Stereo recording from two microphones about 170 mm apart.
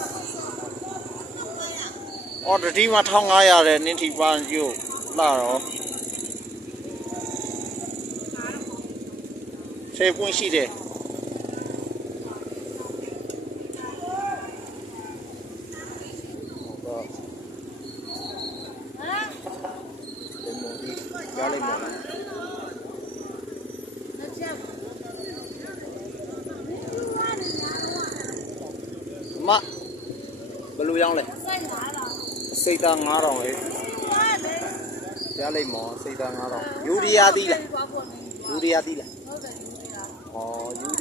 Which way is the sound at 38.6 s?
20° left (ahead or behind).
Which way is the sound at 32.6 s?
40° left (ahead or behind).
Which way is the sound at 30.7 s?
45° left (ahead or behind).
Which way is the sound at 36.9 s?
20° left (ahead or behind).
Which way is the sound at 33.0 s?
20° left (ahead or behind).